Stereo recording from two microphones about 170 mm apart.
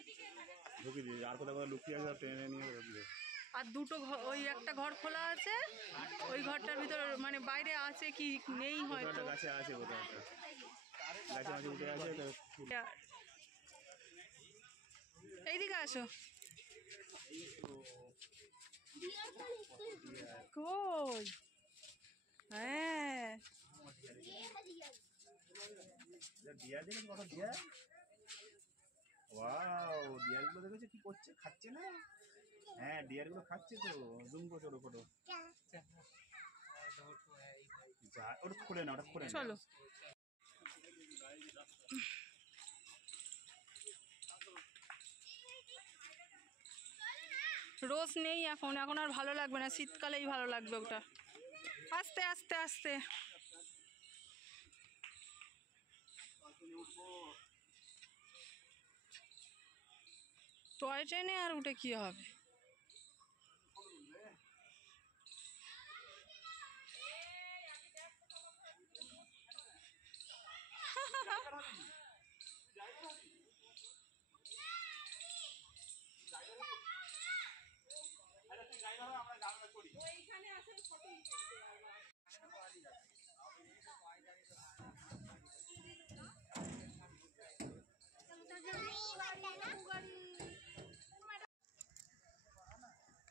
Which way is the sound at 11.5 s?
35° right (ahead or behind).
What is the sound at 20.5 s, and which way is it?
A man's voice, 10° left (ahead or behind).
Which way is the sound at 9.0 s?
30° right (ahead or behind).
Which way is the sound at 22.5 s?
5° right (ahead or behind).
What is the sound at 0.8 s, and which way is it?
Speech, 40° right (ahead or behind).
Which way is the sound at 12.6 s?
15° left (ahead or behind).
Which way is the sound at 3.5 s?
5° left (ahead or behind).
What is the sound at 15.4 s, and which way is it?
Speech, 20° left (ahead or behind).